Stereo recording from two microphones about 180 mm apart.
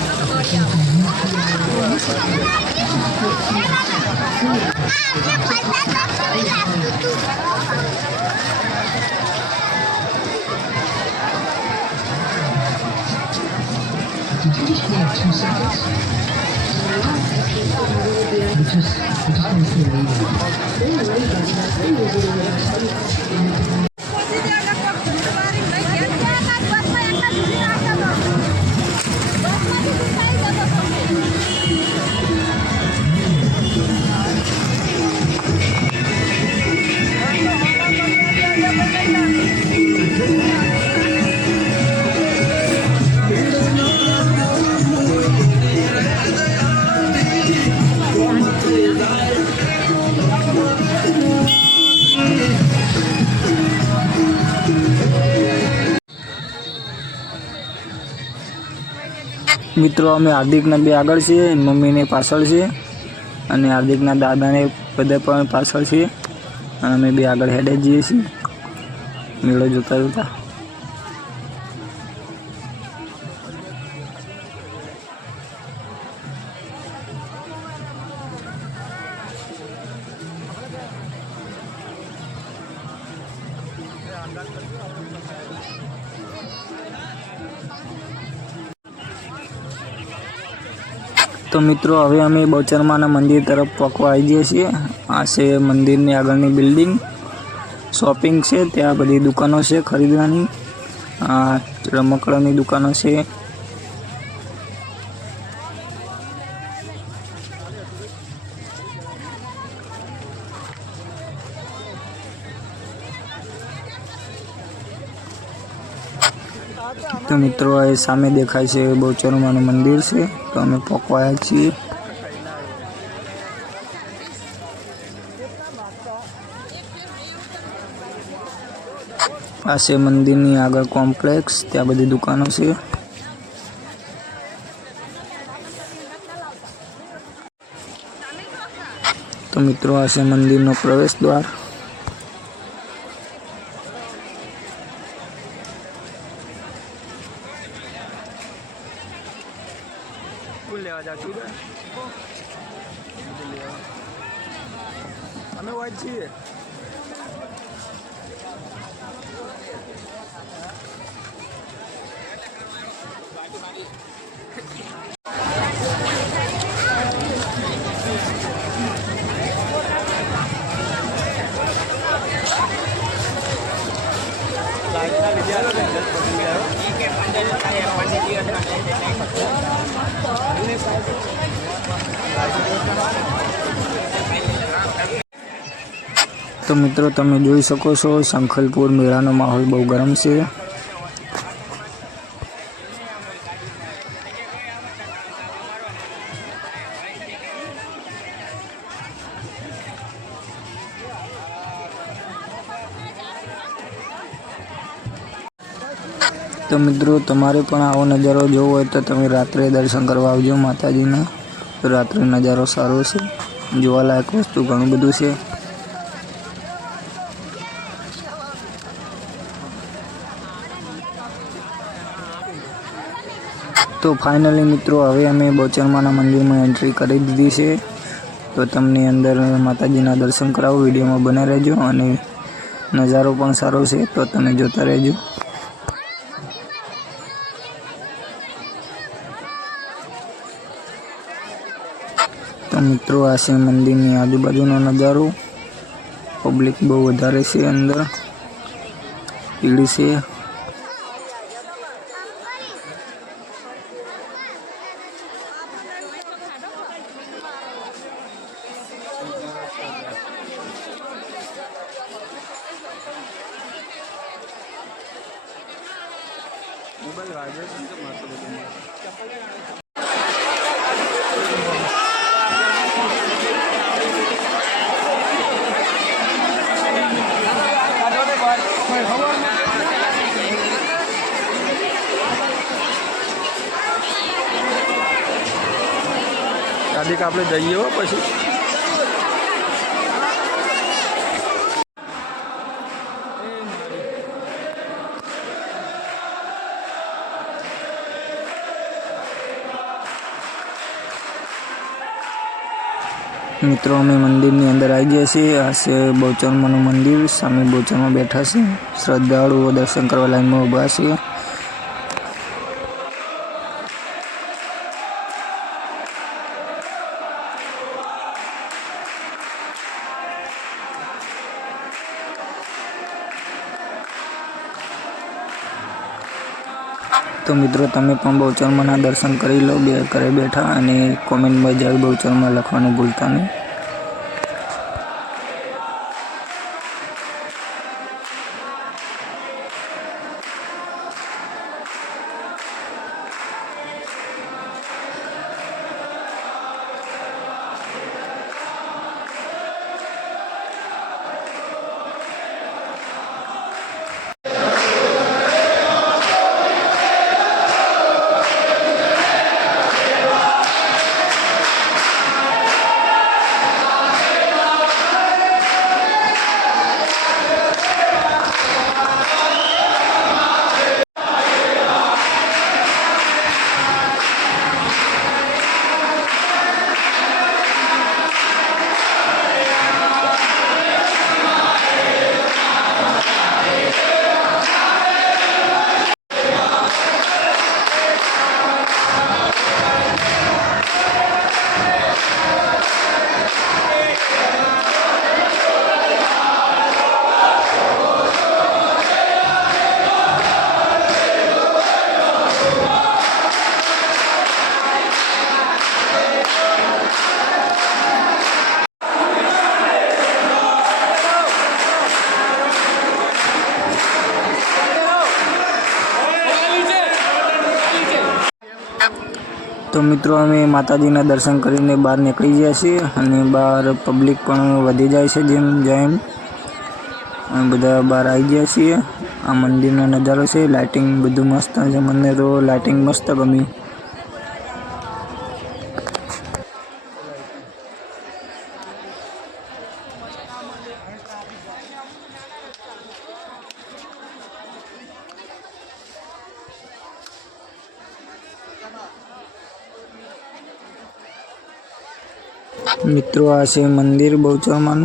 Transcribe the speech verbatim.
Did you just have two seconds? We just, we just went through a meeting. મિત્રો અમે હાર્દિકના બે આગળ છીએ, મમ્મીને પાછળ છે અને હાર્દિકના દાદાને બધા પણ પાછળ છે અને અમે બે આગળ હેડે જઈએ છીએ મેળો જોતા જોતા. તો મિત્રો હવે અમે બહુચરમાના મંદિર તરફ પહોંચવા આવી જઈએ છીએ. આ છે મંદિરની આગળની બિલ્ડિંગ, શોપિંગ છે, ત્યાં બધી દુકાનો છે ખરીદવાની, આ રમકડાની દુકાનો છે. તો મિત્રો એ સામે દેખાય છે બહુચરમાનું મંદિર છે, તો અમે પહોંચવાયા છીએ. આ છે મંદિરની આગળ કોમ્પ્લેક્સ, ત્યાં બધી દુકાનો છે. તો મિત્રો આ છે મંદિરનો પ્રવેશ દ્વાર. લેવા જાતું અમે વાત છીએ. તો મિત્રો તમે જોઈ શકો છો સંખલપુર મેળાનો માહોલ બહુ ગરમ છે. તો મિત્રો તમારે પણ આવો નજારો જોવો હોય તો તમે રાત્રે દર્શન કરવા આવજો માતાજીના. તો રાત્રે નજારો સારો છે, જોવાલાયક વસ્તુ ઘણું બધું છે. તો ફાઇનલી મિત્રો હવે અમે બહુચરમાના મંદિરમાં એન્ટ્રી કરી દીધી છે. તો તમને અંદર માતાજીના દર્શન કરાવો, વિડીયોમાં બને રહેજો અને નજારો પણ સારો છે તો તમે જોતા રહેજો. તો મિત્રો આ છે મંદિરની આજુબાજુનો નજારો. પબ્લિક બહુ વધારે છે, અંદર ભીડ છે. ગાડી આપણે જઈએ હો પછી. મિત્રો અમે મંદિરની અંદર આવી ગયા છીએ. આ છે બહુચરમાનું મંદિર. સામે બહુચરમાં બેઠા છે શ્રદ્ધાળુઓ, દર્શન કરવા લાઈનમાં ઊભા છે. તો મિત્રો તમે પણ બહુચરમાના દર્શન કરી લો બે ઘરે બેઠા, અને કોમેન્ટમાં જય બહુચરમાં લખવાનું ભૂલતા નહીં. તો મિત્રો અમે માતાજીના દર્શન કરીને બહાર નીકળી ગયા છીએ, અને બહાર પબ્લિક પણ વધી જાય છે જેમ જેમ. અમે બધા બહાર આવી ગયા છીએ. આ મંદિરનો નજારો છે. લાઇટિંગ બધું મસ્ત છે. મને તો લાઇટિંગ મસ્ત ગમી. મિત્રો આ છે મંદિર બહુચરમાનું.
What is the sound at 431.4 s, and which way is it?
Speech, 10° left (ahead or behind).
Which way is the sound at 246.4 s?
15° left (ahead or behind).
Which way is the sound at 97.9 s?
5° left (ahead or behind).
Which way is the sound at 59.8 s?
30° left (ahead or behind).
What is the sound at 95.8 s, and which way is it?
Speech, 5° left (ahead or behind).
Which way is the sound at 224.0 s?
20° left (ahead or behind).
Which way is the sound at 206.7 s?
20° left (ahead or behind).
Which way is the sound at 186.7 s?
20° left (ahead or behind).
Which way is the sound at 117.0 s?
15° left (ahead or behind).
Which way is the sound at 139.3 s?
15° left (ahead or behind).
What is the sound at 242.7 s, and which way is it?
Speech, 15° left (ahead or behind).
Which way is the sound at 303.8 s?
20° left (ahead or behind).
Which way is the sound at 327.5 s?
15° left (ahead or behind).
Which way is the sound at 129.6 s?
25° left (ahead or behind).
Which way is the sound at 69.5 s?
15° left (ahead or behind).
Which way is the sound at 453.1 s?
15° left (ahead or behind).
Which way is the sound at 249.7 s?
15° left (ahead or behind).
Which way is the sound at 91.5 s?
20° left (ahead or behind).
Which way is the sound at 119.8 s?
15° left (ahead or behind).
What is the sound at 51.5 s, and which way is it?
Music, 45° left (ahead or behind).